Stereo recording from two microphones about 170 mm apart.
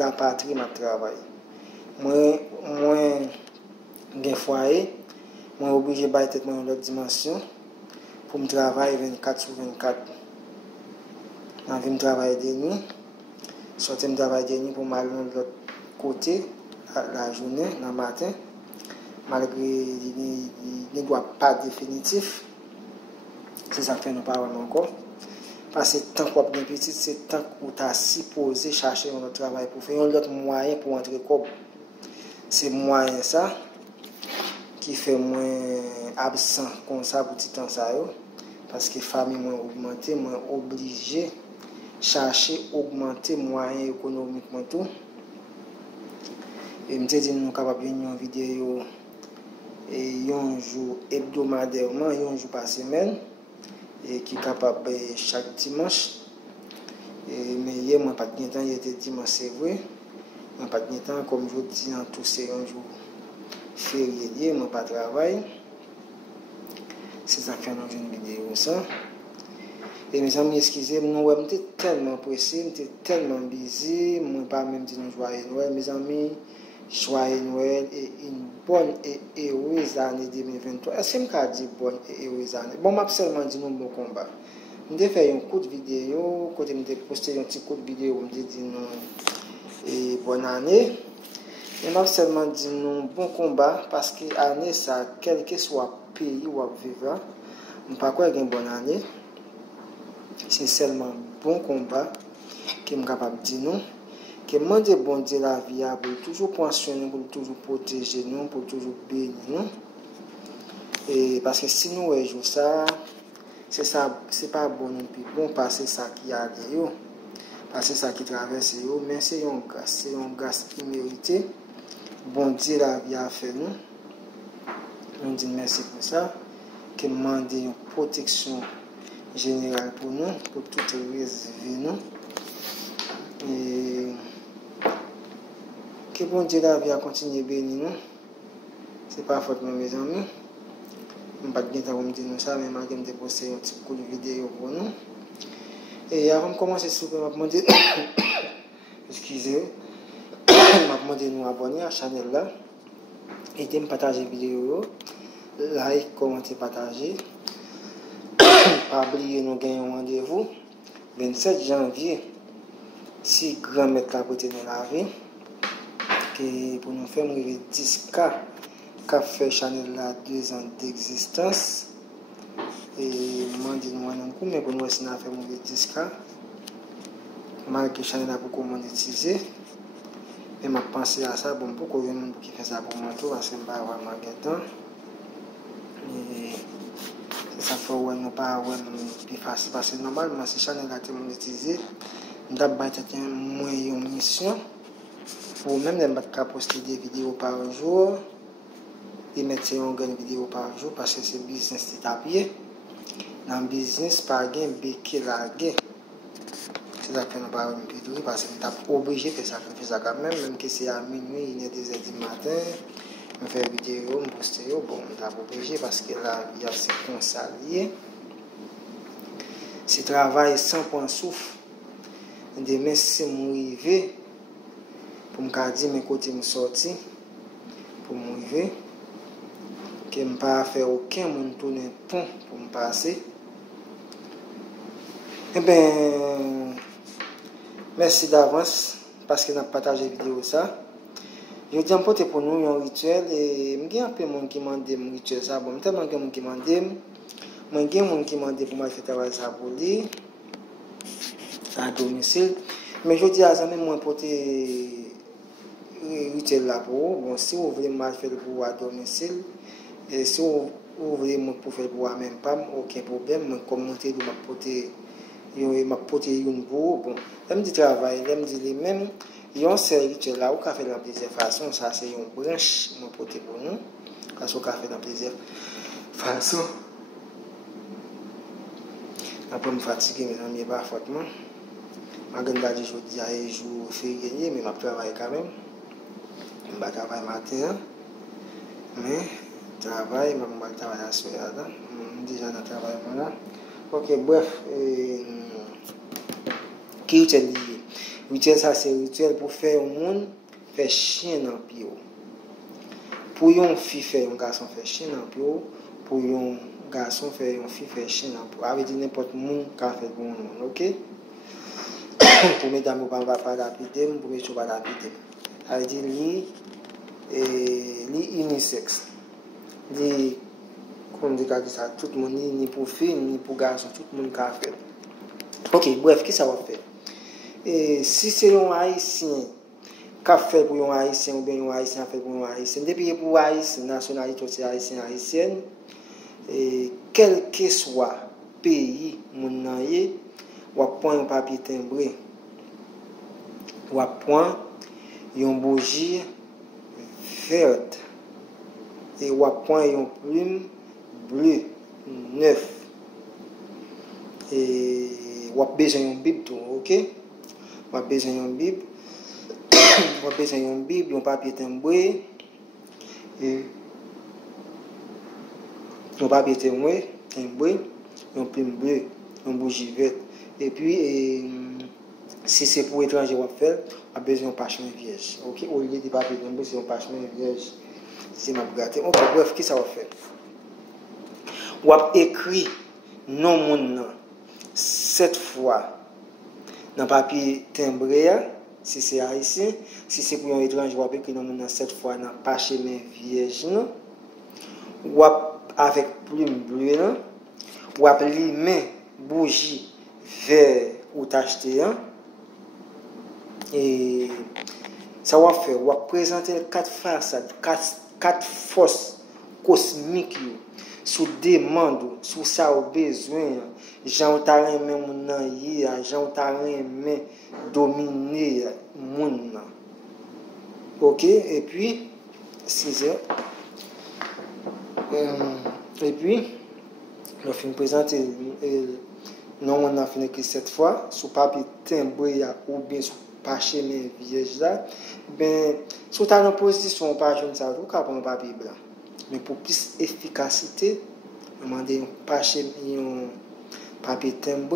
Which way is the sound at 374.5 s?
5° left (ahead or behind).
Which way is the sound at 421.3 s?
Centre (ahead or behind).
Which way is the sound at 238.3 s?
5° left (ahead or behind).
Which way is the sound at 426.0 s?
Centre (ahead or behind).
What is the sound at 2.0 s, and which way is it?
Speech, 15° left (ahead or behind).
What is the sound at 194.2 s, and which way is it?
A man's voice, 35° left (ahead or behind).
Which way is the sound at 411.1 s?
Centre (ahead or behind).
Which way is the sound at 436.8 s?
5° left (ahead or behind).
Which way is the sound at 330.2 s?
10° left (ahead or behind).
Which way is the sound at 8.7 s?
15° left (ahead or behind).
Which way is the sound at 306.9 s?
Centre (ahead or behind).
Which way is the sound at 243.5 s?
5° right (ahead or behind).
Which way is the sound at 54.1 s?
10° left (ahead or behind).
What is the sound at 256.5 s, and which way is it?
Speech, 5° left (ahead or behind).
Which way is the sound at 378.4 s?
5° left (ahead or behind).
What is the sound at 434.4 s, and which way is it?
Speech, 10° left (ahead or behind).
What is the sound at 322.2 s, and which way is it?
Speech, 5° left (ahead or behind).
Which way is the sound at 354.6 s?
40° right (ahead or behind).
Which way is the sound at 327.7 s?
5° right (ahead or behind).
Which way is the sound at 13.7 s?
15° left (ahead or behind).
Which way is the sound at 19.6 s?
10° left (ahead or behind).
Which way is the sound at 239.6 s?
10° left (ahead or behind).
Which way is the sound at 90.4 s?
5° right (ahead or behind).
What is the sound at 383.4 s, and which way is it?
Speech, 15° left (ahead or behind).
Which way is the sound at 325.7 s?
5° left (ahead or behind).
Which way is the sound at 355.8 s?
Centre (ahead or behind).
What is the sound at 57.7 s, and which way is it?
A man's voice, 5° left (ahead or behind).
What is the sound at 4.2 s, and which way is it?
Speech, 10° left (ahead or behind).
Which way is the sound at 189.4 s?
10° left (ahead or behind).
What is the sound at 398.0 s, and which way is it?
A man's voice, 5° left (ahead or behind).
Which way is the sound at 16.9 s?
15° left (ahead or behind).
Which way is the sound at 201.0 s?
35° left (ahead or behind).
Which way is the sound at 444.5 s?
10° left (ahead or behind).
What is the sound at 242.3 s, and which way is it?
Speech, centre (ahead or behind).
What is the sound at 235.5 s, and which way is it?
Speech, centre (ahead or behind).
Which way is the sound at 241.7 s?
10° left (ahead or behind).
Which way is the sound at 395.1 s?
5° left (ahead or behind).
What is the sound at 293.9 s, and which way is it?
Speech, 10° right (ahead or behind).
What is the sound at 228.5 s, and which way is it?
Speech, 5° left (ahead or behind).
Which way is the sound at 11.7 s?
15° left (ahead or behind).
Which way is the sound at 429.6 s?
10° left (ahead or behind).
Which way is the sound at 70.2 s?
5° left (ahead or behind).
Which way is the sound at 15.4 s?
Centre (ahead or behind).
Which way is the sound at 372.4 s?
10° left (ahead or behind).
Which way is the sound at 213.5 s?
10° left (ahead or behind).